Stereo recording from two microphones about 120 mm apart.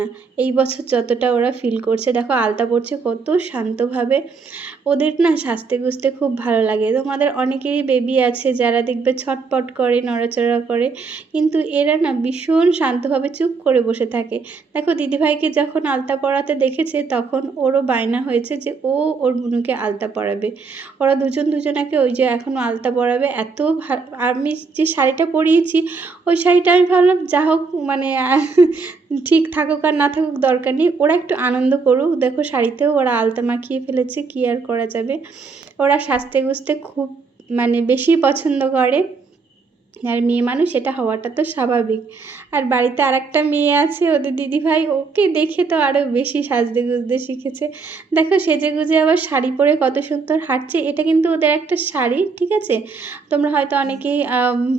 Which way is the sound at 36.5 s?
10° right (ahead or behind).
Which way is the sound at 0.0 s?
10° right (ahead or behind).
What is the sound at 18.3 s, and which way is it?
A woman's voice, 10° right (ahead or behind).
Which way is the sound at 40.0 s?
15° right (ahead or behind).